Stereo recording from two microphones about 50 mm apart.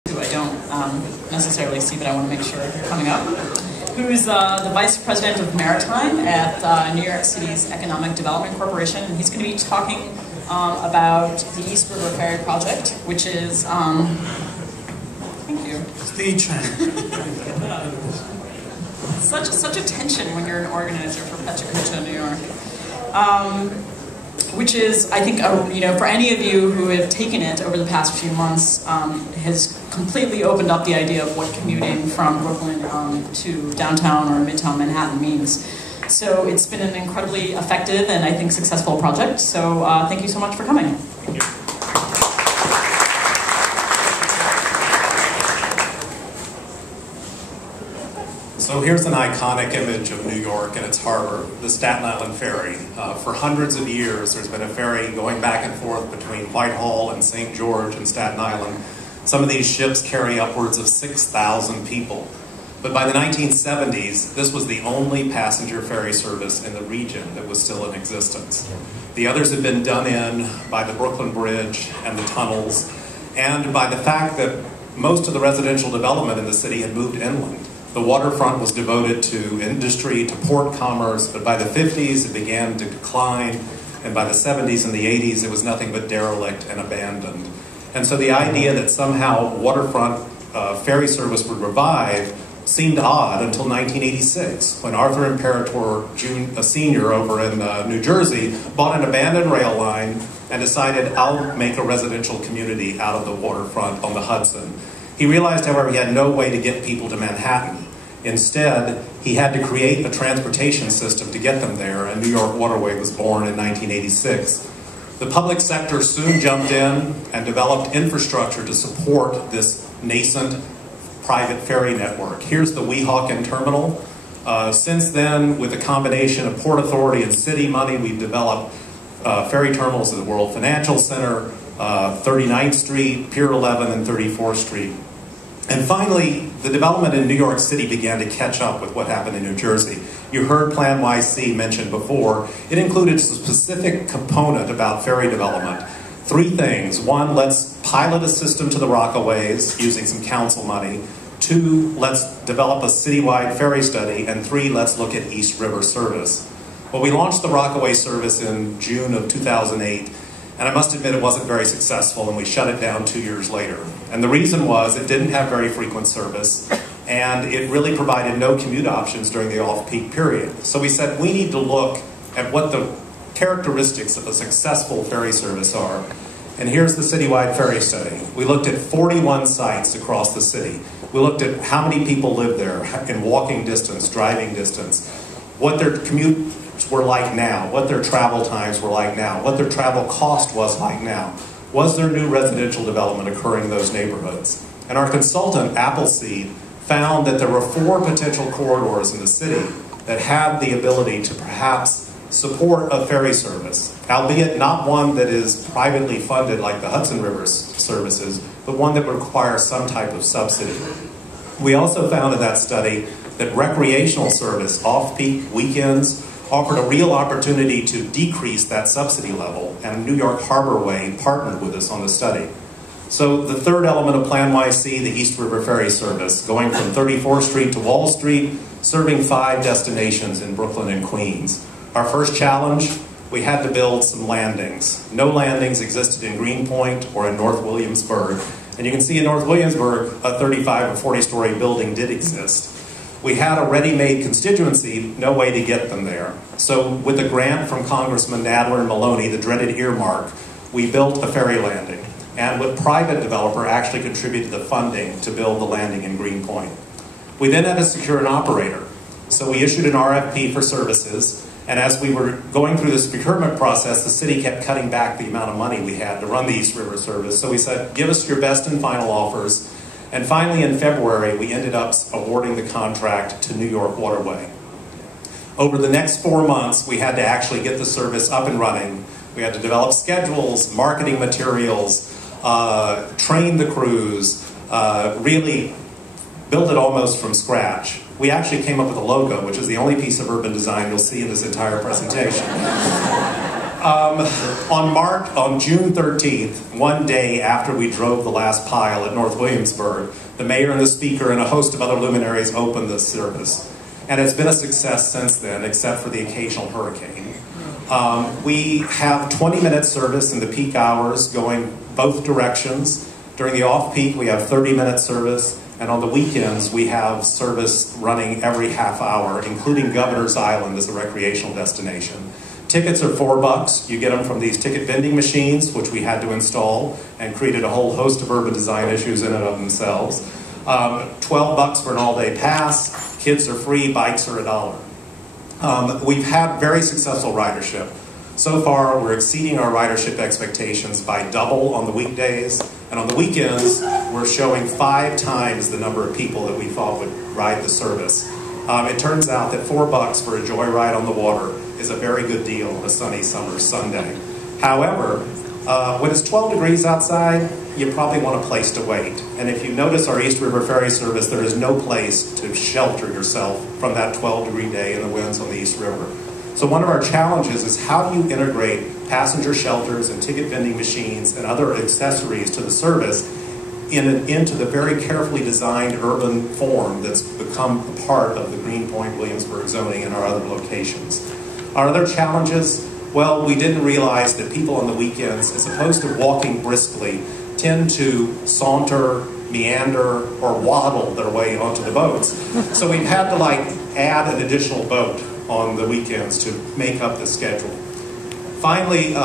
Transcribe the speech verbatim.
who I don't um, necessarily see, but I want to make sure you're coming up, who's uh, the Vice President of Maritime at uh, New York City's Economic Development Corporation, and he's going to be talking um, about the East River Ferry Project, which is, um, thank you. Stage hand. Such a, such a tension when you're an organizer for Pechacucho, New York. Um, which is, I think, a, you know, for any of you who have taken it over the past few months, um, has completely opened up the idea of what commuting from Brooklyn um, to downtown or Midtown Manhattan means. So it's been an incredibly effective and, I think, successful project. So uh, thank you so much for coming. Thank you. So here's an iconic image of New York and its harbor, the Staten Island Ferry. Uh, for hundreds of years, there's been a ferry going back and forth between Whitehall and Saint George and Staten Island. Some of these ships carry upwards of six thousand people. But by the nineteen seventies, this was the only passenger ferry service in the region that was still in existence. The others had been done in by the Brooklyn Bridge and the tunnels, and by the fact that most of the residential development in the city had moved inland. The waterfront was devoted to industry, to port commerce, but by the fifties it began to decline, and by the seventies and the eighties it was nothing but derelict and abandoned. And so the idea that somehow waterfront uh, ferry service would revive seemed odd until nineteen eighty-six, when Arthur Imperator Junior, a senior over in uh, New Jersey, bought an abandoned rail line and decided, I'll make a residential community out of the waterfront on the Hudson. He realized, however, he had no way to get people to Manhattan. Instead, he had to create a transportation system to get them there, and New York Waterway was born in nineteen eighty-six. The public sector soon jumped in and developed infrastructure to support this nascent private ferry network. Here's the Weehawken Terminal. Uh, since then, with a combination of Port Authority and city money, we've developed uh, ferry terminals at the World Financial Center, uh, thirty-ninth Street, Pier eleven, and thirty-fourth Street. And finally, the development in New York City began to catch up with what happened in New Jersey. You heard Plan Y C mentioned before. It included a specific component about ferry development. Three things. One, let's pilot a system to the Rockaways using some council money. Two, let's develop a citywide ferry study. And three, let's look at East River service. Well, we launched the Rockaway service in June of two thousand eight. And I must admit it wasn't very successful, and we shut it down two years later. And the reason was it didn't have very frequent service, and it really provided no commute options during the off-peak period. So we said we need to look at what the characteristics of a successful ferry service are. And here's the citywide ferry study. We looked at forty-one sites across the city. We looked at how many people live there in walking distance, driving distance, what their commute were like now, what their travel times were like now, what their travel cost was like now. Was there new residential development occurring in those neighborhoods? And our consultant, Appleseed, found that there were four potential corridors in the city that had the ability to perhaps support a ferry service, albeit not one that is privately funded like the Hudson River services, but one that would require some type of subsidy. We also found in that study that recreational service, off-peak weekends, offered a real opportunity to decrease that subsidy level, and New York Harbor Way partnered with us on the study. So the third element of Plan Y C, the East River Ferry Service, going from thirty-fourth Street to Wall Street, serving five destinations in Brooklyn and Queens. Our first challenge, we had to build some landings. No landings existed in Greenpoint or in North Williamsburg. And you can see in North Williamsburg, a thirty-five or forty story building did exist. We had a ready-made constituency, no way to get them there. So with a grant from Congressman Nadler and Maloney, the dreaded earmark, we built a ferry landing. And with private developer actually contributed the funding to build the landing in Greenpoint. We then had to secure an operator. So we issued an R F P for services, and as we were going through this procurement process, the city kept cutting back the amount of money we had to run the East River service. So we said, give us your best and final offers. And finally, in February, we ended up awarding the contract to New York Waterway. Over the next four months, we had to actually get the service up and running. We had to develop schedules, marketing materials, uh, train the crews, uh, really build it almost from scratch. We actually came up with a logo, which is the only piece of urban design you'll see in this entire presentation. Um, on, March, on June thirteenth, one day after we drove the last pile at North Williamsburg, the mayor and the speaker and a host of other luminaries opened the service. And it's been a success since then, except for the occasional hurricane. Um, we have twenty minute service in the peak hours going both directions. During the off-peak, we have thirty minute service. And on the weekends, we have service running every half hour, including Governor's Island as a recreational destination. Tickets are four bucks. You get them from these ticket vending machines, which we had to install and created a whole host of urban design issues in and of themselves. Um, twelve bucks for an all-day pass. Kids are free. Bikes are a dollar. Um, we've had very successful ridership. So far, we're exceeding our ridership expectations by double on the weekdays. And on the weekends, we're showing five times the number of people that we thought would ride the service. Um, it turns out that four bucks for a joyride on the water is a very good deal on a sunny summer Sunday. However, uh, when it's twelve degrees outside, you probably want a place to wait. And if you notice our East River Ferry Service, there is no place to shelter yourself from that twelve degree day and the winds on the East River. So one of our challenges is how do you integrate passenger shelters and ticket vending machines and other accessories to the service in an, into the very carefully designed urban form that's become a part of the Greenpoint, Williamsburg zoning and our other locations. Our other challenges, well, we didn't realize that people on the weekends, as opposed to walking briskly, tend to saunter, meander, or waddle their way onto the boats. So we've had to like add an additional boat on the weekends to make up the schedule. Finally, uh,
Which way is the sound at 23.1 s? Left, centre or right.
Centre.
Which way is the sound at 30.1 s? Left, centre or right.
Centre.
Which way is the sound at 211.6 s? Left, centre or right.
Left.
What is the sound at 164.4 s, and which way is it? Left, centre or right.
A man's voice, left.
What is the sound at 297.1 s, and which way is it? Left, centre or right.
Speech, left.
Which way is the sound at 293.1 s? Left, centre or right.
Right.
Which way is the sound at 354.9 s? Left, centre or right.
Centre.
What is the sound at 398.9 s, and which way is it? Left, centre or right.
A man's voice, left.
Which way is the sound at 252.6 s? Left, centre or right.
Left.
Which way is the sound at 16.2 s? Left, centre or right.
Centre.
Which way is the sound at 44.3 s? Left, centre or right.
Right.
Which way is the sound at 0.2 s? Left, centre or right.
Centre.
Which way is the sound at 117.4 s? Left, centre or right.
Left.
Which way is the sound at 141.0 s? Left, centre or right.
Left.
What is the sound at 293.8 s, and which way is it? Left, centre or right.
Speech, left.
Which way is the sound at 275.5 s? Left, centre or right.
Left.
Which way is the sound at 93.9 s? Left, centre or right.
Left.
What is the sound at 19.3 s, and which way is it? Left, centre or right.
Speech, centre.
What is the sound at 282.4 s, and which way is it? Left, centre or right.
Speech, left.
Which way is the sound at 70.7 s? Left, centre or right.
Left.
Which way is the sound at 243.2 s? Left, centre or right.
Left.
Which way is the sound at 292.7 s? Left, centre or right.
Right.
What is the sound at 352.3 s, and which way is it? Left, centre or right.
Speech, left.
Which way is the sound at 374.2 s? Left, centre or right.
Left.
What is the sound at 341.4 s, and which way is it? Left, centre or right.
A man's voice, centre.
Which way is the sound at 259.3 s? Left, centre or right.
Left.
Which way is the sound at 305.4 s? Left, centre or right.
Left.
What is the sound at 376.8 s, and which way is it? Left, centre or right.
A man's voice, left.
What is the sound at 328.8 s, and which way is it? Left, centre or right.
Speech, left.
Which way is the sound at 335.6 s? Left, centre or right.
Left.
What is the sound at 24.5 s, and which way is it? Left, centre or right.
A woman's voice, centre.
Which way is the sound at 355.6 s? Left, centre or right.
Left.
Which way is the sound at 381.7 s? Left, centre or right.
Left.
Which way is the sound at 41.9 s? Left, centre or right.
Left.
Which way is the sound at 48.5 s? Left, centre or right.
Left.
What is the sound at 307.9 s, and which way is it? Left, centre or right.
Speech, left.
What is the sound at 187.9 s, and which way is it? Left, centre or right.
Speech, left.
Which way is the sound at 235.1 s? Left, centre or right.
Left.